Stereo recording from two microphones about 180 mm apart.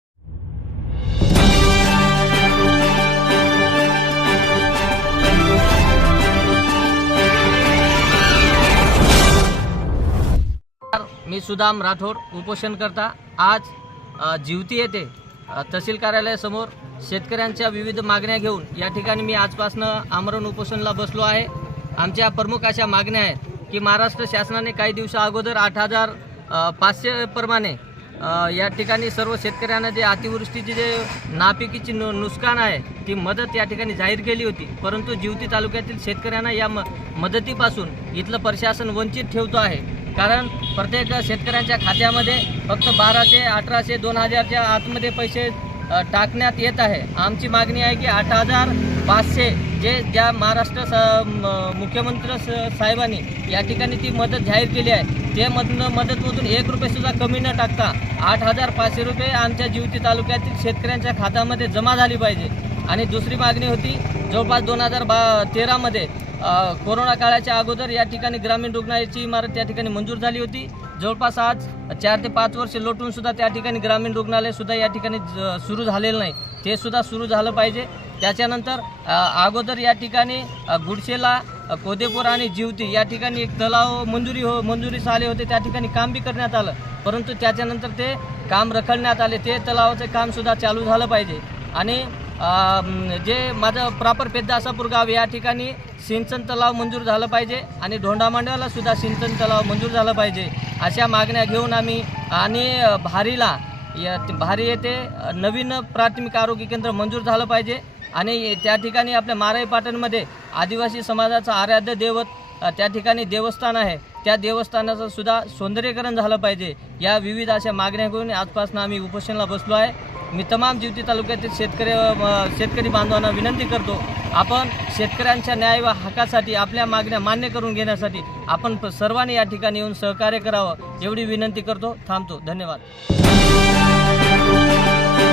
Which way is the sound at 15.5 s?
5° right (ahead or behind).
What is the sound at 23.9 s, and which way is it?
Speech, 10° right (ahead or behind).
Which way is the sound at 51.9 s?
Centre (ahead or behind).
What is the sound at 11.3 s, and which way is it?
Speech, 5° right (ahead or behind).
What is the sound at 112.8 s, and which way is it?
Speech, centre (ahead or behind).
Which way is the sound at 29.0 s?
20° right (ahead or behind).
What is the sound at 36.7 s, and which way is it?
A man's voice, 30° right (ahead or behind).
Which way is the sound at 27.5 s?
20° right (ahead or behind).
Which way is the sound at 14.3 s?
30° right (ahead or behind).